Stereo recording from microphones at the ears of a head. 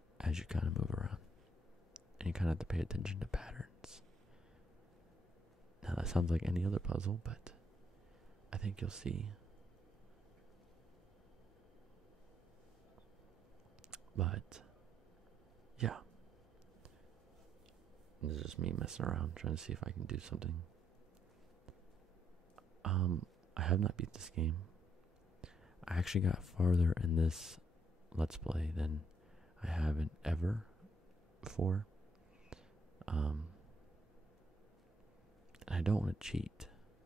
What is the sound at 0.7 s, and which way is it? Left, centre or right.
Speech, left.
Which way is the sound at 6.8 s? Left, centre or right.
Right.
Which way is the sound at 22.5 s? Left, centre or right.
Right.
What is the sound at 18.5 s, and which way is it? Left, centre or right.
Speech, right.